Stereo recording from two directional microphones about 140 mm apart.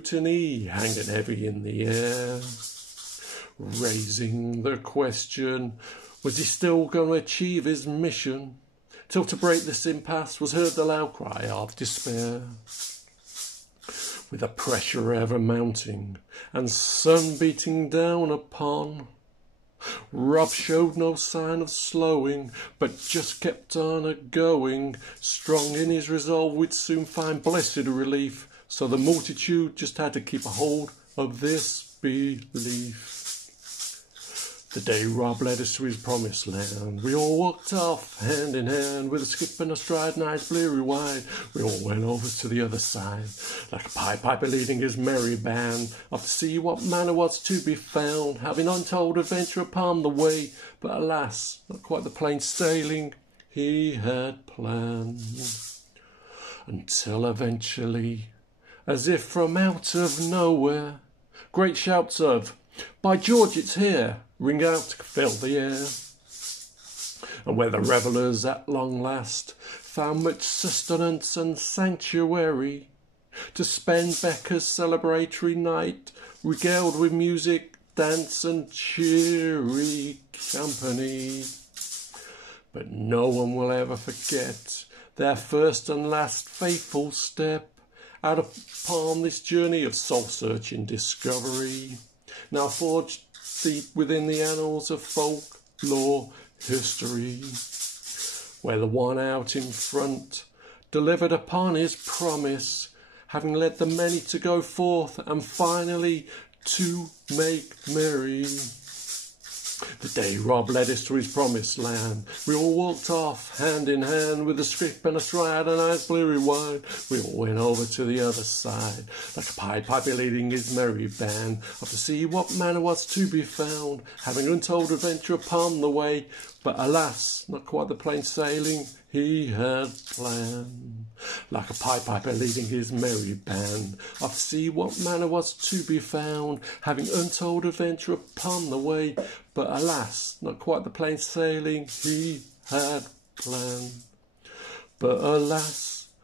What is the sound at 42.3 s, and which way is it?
Speech, 10° right (ahead or behind).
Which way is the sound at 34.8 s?
25° right (ahead or behind).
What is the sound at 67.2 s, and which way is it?
Speech, 15° right (ahead or behind).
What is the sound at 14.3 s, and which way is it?
Speech, 15° right (ahead or behind).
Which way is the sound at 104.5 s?
20° right (ahead or behind).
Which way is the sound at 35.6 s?
10° right (ahead or behind).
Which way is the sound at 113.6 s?
30° right (ahead or behind).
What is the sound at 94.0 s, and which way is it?
Speech, 20° right (ahead or behind).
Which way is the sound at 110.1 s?
25° right (ahead or behind).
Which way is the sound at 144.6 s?
20° right (ahead or behind).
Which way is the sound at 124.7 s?
25° right (ahead or behind).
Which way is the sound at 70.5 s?
10° right (ahead or behind).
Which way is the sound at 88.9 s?
15° right (ahead or behind).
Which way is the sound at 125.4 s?
20° right (ahead or behind).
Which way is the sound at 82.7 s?
30° right (ahead or behind).